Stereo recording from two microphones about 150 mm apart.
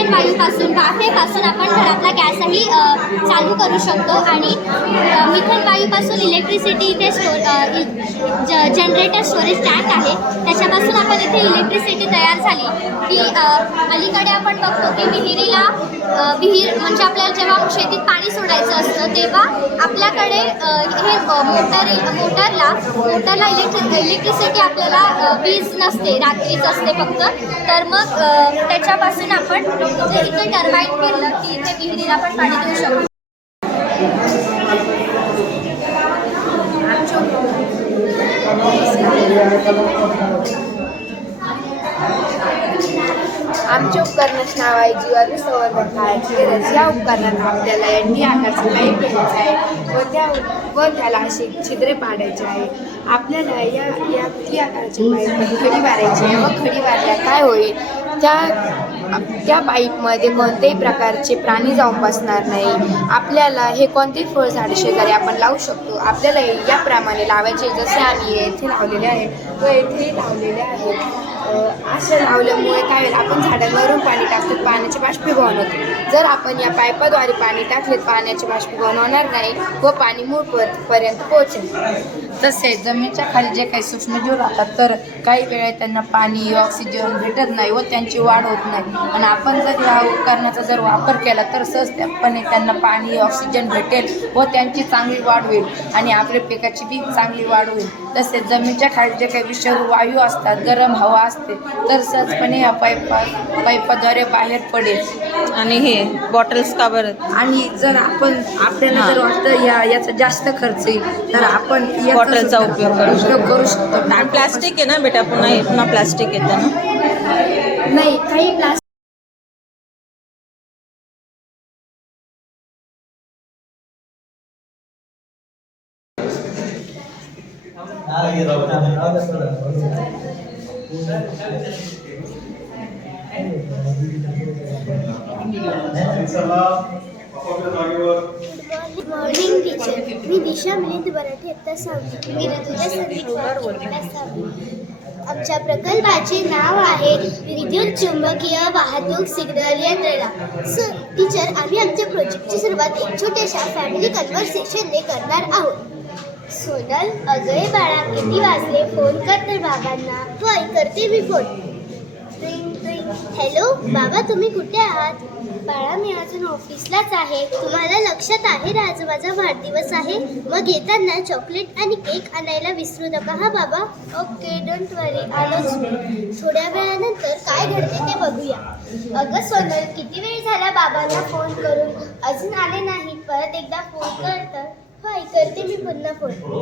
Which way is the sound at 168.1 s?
40° right (ahead or behind).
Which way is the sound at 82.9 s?
20° right (ahead or behind).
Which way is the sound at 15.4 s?
5° right (ahead or behind).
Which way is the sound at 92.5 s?
30° right (ahead or behind).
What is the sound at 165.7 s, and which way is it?
A child's voice, 45° left (ahead or behind).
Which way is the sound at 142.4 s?
50° left (ahead or behind).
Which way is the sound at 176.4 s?
40° right (ahead or behind).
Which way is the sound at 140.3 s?
25° right (ahead or behind).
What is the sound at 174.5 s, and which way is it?
A child's voice, 30° left (ahead or behind).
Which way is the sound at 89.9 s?
30° right (ahead or behind).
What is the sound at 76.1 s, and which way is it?
A woman's voice, 25° right (ahead or behind).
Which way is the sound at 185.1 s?
30° right (ahead or behind).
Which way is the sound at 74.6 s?
45° right (ahead or behind).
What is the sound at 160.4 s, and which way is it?
A child's voice, 40° right (ahead or behind).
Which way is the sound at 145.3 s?
20° right (ahead or behind).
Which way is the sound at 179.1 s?
30° left (ahead or behind).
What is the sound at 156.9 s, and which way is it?
A child's voice, 25° left (ahead or behind).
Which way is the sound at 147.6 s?
30° left (ahead or behind).